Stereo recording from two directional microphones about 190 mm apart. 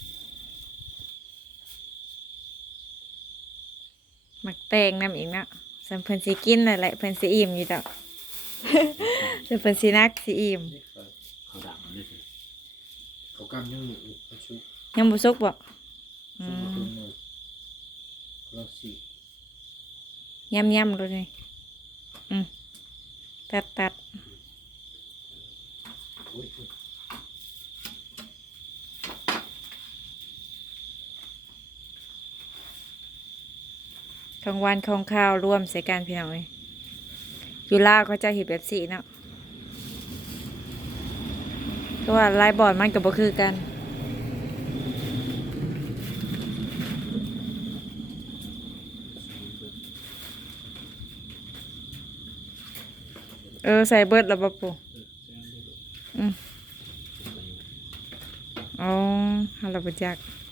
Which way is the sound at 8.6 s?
30° left (ahead or behind).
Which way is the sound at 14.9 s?
25° left (ahead or behind).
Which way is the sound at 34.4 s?
10° left (ahead or behind).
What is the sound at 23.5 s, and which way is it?
Speech, 15° left (ahead or behind).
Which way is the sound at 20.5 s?
20° left (ahead or behind).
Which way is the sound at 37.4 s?
15° left (ahead or behind).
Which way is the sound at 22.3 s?
20° left (ahead or behind).